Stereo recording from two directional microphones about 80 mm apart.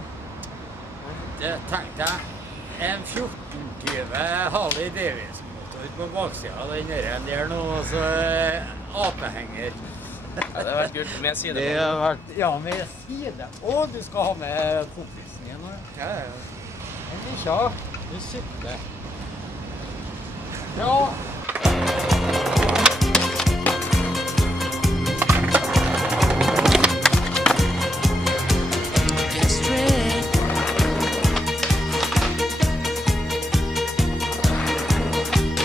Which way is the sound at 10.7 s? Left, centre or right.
Left.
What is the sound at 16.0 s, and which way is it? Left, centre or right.
Speech, right.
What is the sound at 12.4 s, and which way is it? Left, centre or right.
Speech, left.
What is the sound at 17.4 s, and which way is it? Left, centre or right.
Speech, left.